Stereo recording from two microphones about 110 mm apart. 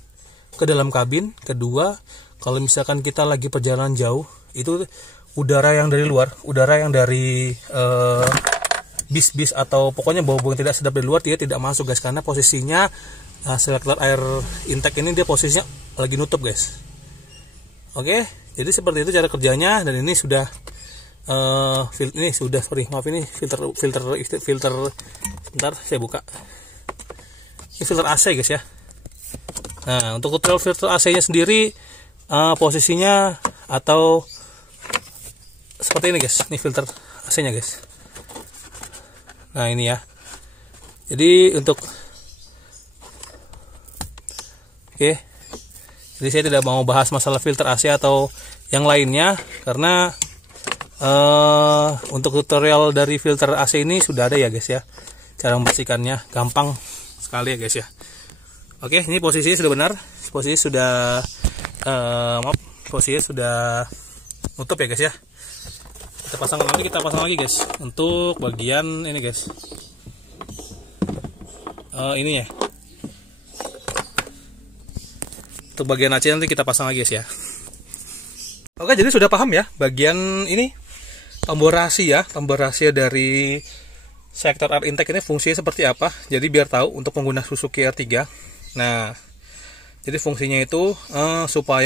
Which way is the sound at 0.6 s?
40° left (ahead or behind).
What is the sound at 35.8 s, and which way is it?
Speech, 10° left (ahead or behind).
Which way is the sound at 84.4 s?
50° left (ahead or behind).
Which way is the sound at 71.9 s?
80° left.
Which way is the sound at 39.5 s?
15° left (ahead or behind).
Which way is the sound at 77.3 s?
25° left (ahead or behind).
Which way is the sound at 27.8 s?
25° left (ahead or behind).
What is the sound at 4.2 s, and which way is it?
Speech, 20° left (ahead or behind).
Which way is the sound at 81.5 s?
35° left (ahead or behind).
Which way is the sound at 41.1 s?
15° left (ahead or behind).